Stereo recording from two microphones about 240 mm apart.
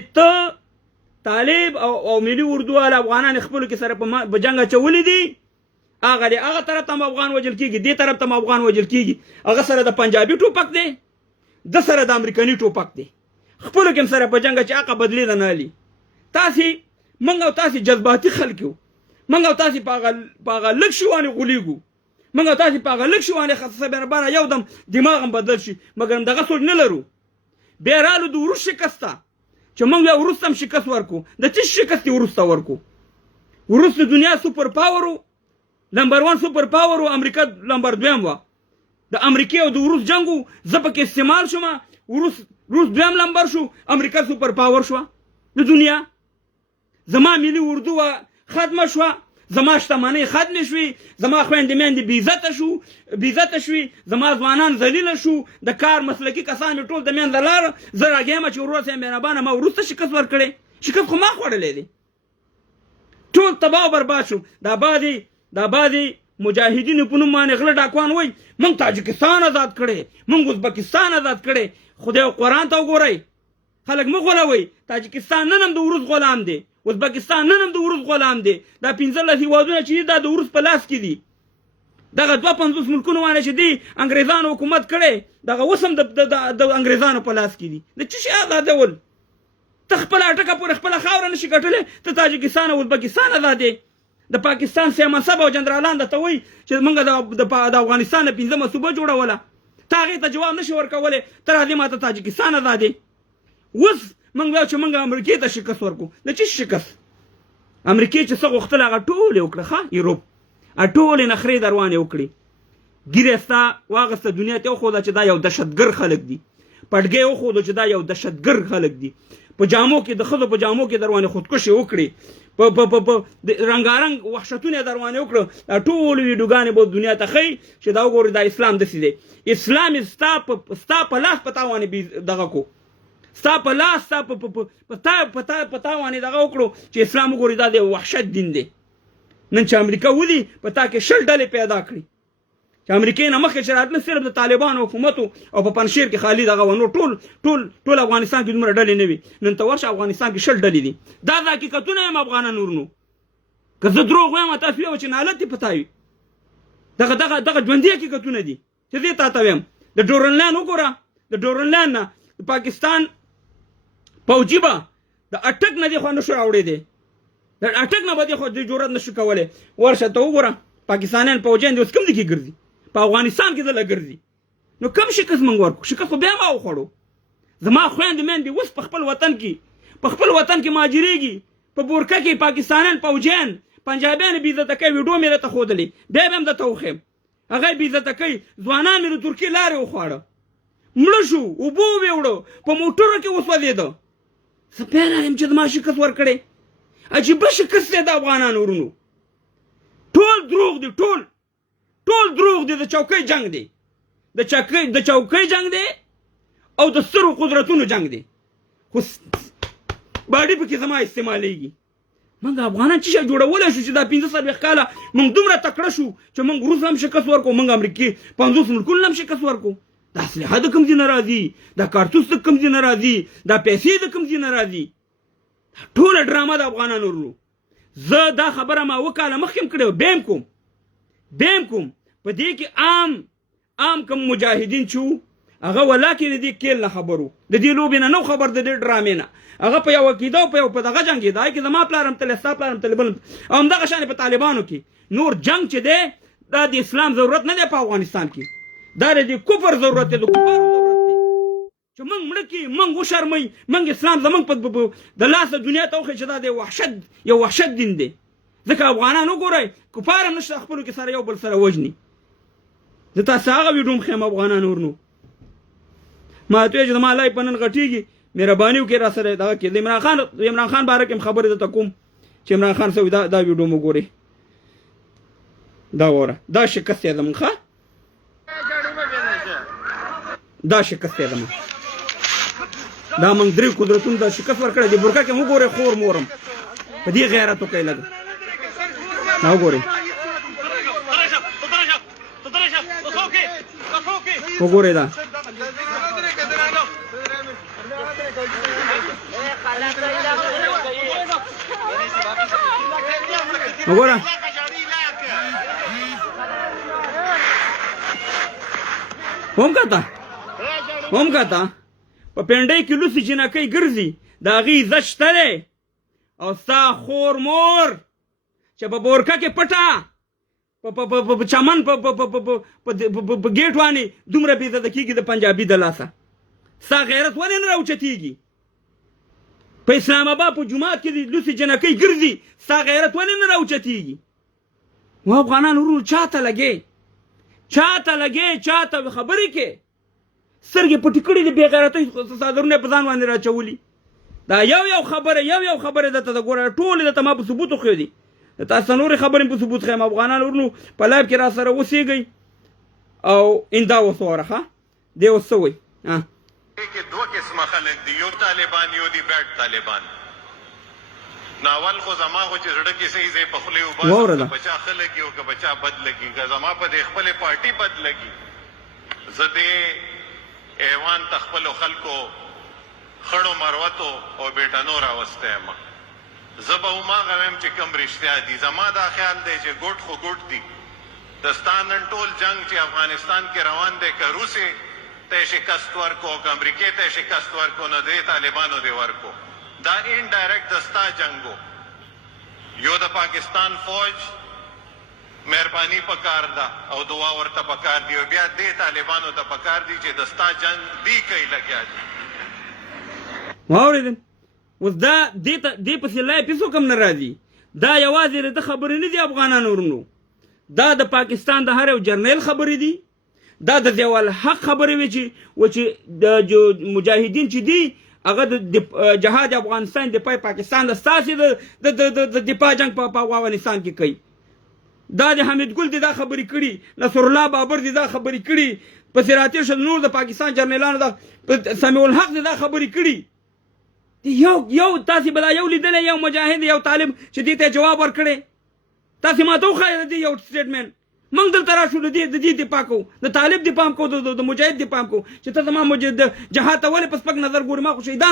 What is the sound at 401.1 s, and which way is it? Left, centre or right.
Vehicle, right.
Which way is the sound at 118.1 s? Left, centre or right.
Centre.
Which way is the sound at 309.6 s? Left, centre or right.
Centre.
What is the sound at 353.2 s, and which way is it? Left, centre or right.
A man's voice, centre.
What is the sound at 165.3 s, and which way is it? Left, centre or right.
A man's voice, centre.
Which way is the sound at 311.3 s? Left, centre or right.
Centre.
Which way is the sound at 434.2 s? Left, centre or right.
Centre.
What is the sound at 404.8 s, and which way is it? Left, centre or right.
A man's voice, centre.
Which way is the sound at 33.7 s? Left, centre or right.
Centre.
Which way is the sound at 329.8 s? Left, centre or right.
Centre.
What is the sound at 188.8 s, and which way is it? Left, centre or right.
Speech, centre.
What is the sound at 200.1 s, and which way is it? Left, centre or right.
Speech, centre.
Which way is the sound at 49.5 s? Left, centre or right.
Centre.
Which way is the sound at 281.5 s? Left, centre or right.
Right.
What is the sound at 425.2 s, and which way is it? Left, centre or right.
A man's voice, centre.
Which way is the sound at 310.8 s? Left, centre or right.
Centre.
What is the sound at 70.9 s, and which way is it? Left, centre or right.
A man's voice, centre.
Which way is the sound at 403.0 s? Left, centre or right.
Centre.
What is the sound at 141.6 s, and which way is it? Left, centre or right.
A man's voice, centre.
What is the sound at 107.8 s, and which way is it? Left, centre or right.
Speech, centre.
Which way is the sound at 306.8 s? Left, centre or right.
Right.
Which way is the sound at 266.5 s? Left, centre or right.
Centre.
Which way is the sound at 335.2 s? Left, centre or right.
Centre.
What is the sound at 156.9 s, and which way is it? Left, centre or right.
A man's voice, centre.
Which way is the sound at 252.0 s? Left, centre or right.
Centre.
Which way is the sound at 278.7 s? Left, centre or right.
Centre.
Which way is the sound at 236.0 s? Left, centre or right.
Centre.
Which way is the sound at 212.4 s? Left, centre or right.
Centre.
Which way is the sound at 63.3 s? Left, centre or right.
Centre.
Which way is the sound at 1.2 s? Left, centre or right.
Centre.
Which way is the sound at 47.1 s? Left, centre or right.
Centre.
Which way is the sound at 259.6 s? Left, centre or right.
Centre.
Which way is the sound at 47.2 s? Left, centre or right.
Centre.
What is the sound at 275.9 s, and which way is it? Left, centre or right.
A man's voice, centre.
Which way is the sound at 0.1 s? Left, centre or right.
Centre.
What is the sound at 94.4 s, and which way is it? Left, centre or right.
Speech, centre.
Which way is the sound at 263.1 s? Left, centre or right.
Centre.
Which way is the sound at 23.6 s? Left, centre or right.
Centre.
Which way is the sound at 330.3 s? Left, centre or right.
Centre.